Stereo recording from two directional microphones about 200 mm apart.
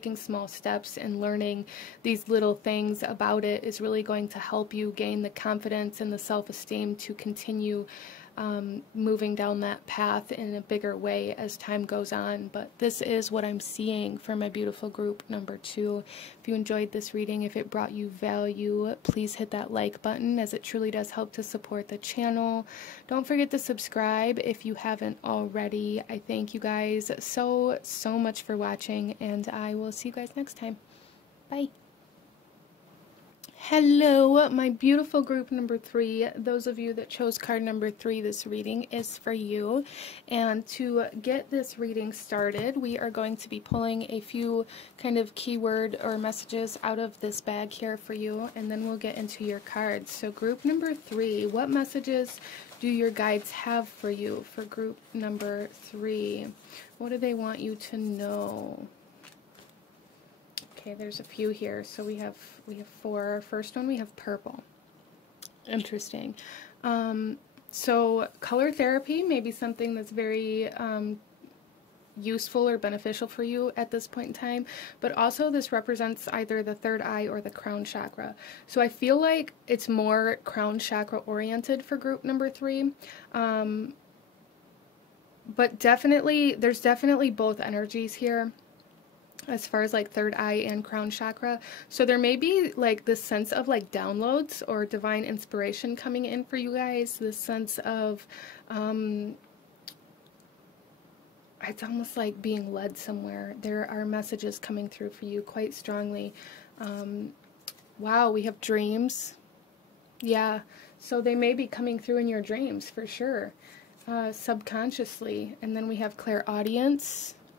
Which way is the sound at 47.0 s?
30° left (ahead or behind).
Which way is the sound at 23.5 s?
40° left (ahead or behind).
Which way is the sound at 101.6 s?
50° left (ahead or behind).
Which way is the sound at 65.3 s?
30° left (ahead or behind).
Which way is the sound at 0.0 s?
45° left (ahead or behind).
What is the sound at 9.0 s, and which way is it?
Speech, 40° left (ahead or behind).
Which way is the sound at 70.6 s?
50° left (ahead or behind).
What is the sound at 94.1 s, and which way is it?
Speech, 50° left (ahead or behind).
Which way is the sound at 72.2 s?
50° left (ahead or behind).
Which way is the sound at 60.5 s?
50° left (ahead or behind).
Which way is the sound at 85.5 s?
50° left (ahead or behind).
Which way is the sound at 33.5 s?
35° left (ahead or behind).